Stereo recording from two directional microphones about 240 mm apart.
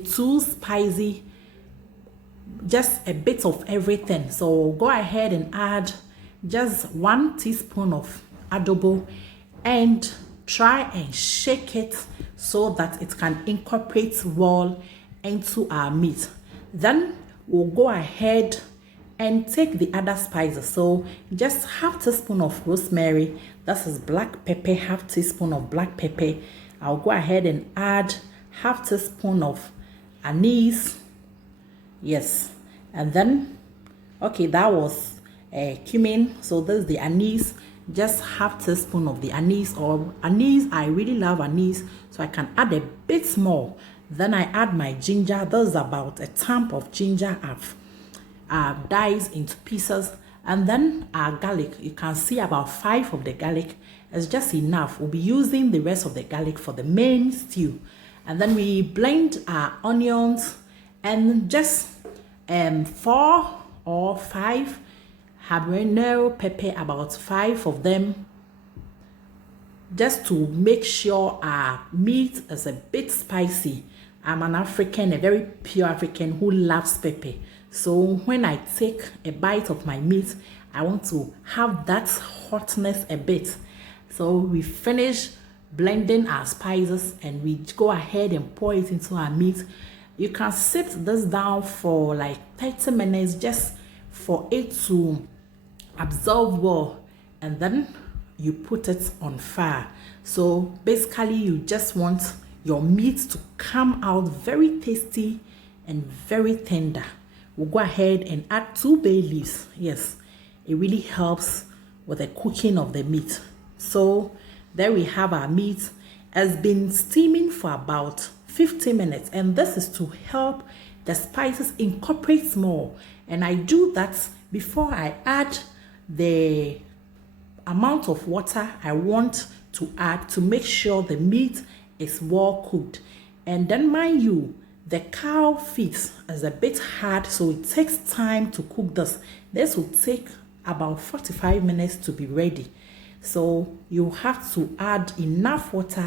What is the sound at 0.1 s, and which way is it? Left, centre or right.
A woman's voice, centre.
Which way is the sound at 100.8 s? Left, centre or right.
Centre.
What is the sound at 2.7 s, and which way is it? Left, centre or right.
A woman's voice, centre.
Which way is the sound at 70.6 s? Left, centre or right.
Centre.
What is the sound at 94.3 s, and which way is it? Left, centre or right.
Speech, right.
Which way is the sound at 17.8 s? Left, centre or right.
Centre.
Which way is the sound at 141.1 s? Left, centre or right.
Centre.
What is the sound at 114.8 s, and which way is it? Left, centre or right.
A woman's voice, centre.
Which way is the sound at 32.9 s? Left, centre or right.
Centre.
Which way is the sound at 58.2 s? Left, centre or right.
Centre.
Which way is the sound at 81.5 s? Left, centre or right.
Centre.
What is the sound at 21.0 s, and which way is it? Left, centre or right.
Speech, centre.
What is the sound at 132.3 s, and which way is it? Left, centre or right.
Speech, right.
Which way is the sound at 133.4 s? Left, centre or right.
Centre.